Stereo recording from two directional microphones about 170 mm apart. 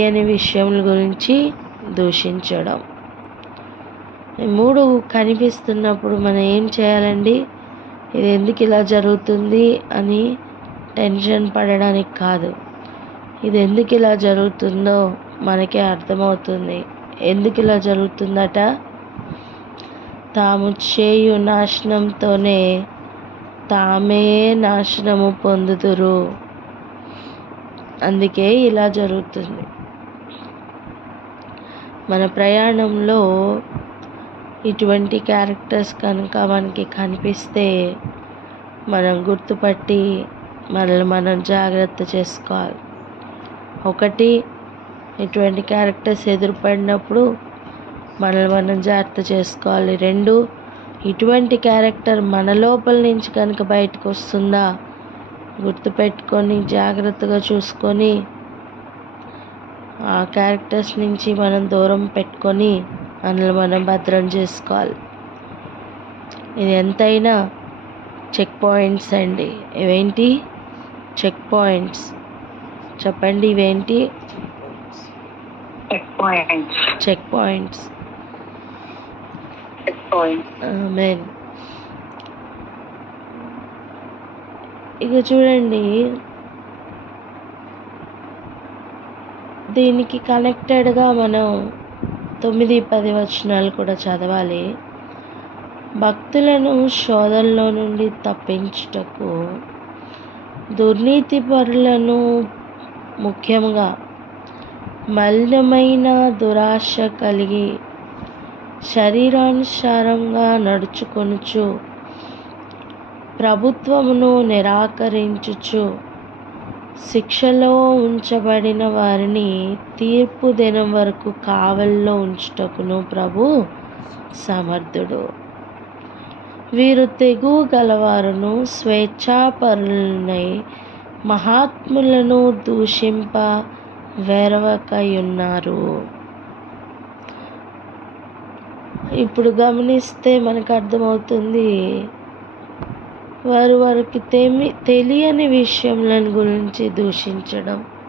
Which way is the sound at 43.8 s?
50° right (ahead or behind).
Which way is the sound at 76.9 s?
50° right (ahead or behind).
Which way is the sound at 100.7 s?
45° right (ahead or behind).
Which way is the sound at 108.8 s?
45° right (ahead or behind).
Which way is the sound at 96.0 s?
45° right (ahead or behind).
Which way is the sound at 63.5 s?
50° right (ahead or behind).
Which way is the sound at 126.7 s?
45° right (ahead or behind).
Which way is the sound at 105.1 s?
50° right (ahead or behind).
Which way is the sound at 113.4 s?
45° right (ahead or behind).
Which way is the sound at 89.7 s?
45° right (ahead or behind).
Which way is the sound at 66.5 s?
55° right (ahead or behind).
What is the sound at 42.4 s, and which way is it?
Speech, 50° right (ahead or behind).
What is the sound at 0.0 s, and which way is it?
Speech, 50° right (ahead or behind).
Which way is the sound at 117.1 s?
45° right (ahead or behind).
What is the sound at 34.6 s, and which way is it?
A woman's voice, 45° right (ahead or behind).